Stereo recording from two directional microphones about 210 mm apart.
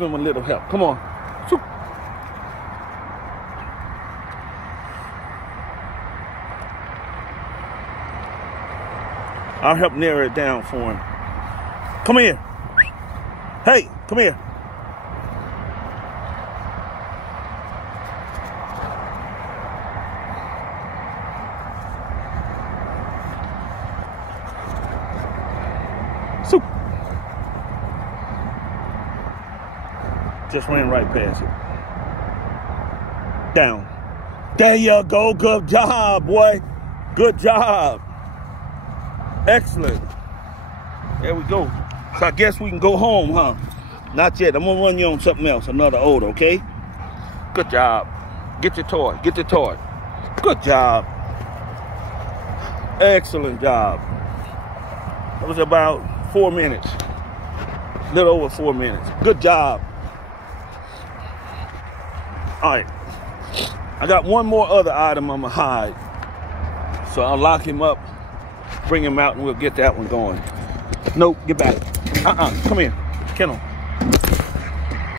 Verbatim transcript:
Give him a little help. Come on. I'll help narrow it down for him. Come here. Hey, come here. So, just ran right past it. Down. There you go. Good job, boy. Good job. Excellent. There we go. So I guess we can go home, huh? Not yet. I'm going to run you on something else, another odor, okay? Good job. Get your toy. Get your toy. Good job. Excellent job. That was about four minutes. A little over four minutes. Good job. All right. I got one more other item I'm going to hide. So I'll lock him up, bring him out, and we'll get that one going. Nope, get back. Uh-uh, come here. Kennel.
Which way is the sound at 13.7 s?
15° left (ahead or behind).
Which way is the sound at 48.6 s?
30° left (ahead or behind).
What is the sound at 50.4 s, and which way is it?
Speech, 20° left (ahead or behind).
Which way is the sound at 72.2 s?
30° left (ahead or behind).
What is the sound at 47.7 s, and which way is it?
Speech, 10° left (ahead or behind).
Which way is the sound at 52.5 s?
20° left (ahead or behind).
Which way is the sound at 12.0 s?
10° left (ahead or behind).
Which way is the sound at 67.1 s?
35° left (ahead or behind).